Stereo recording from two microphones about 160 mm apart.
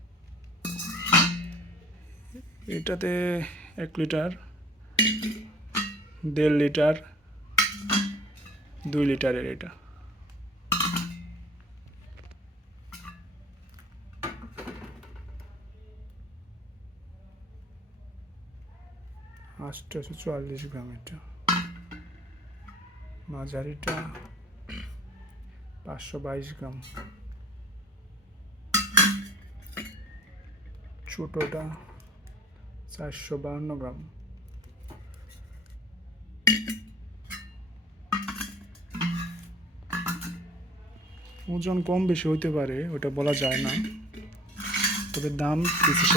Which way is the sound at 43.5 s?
Centre (ahead or behind).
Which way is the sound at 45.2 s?
10° left (ahead or behind).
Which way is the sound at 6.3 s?
5° left (ahead or behind).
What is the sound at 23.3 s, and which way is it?
A man's voice, 5° right (ahead or behind).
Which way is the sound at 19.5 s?
10° right (ahead or behind).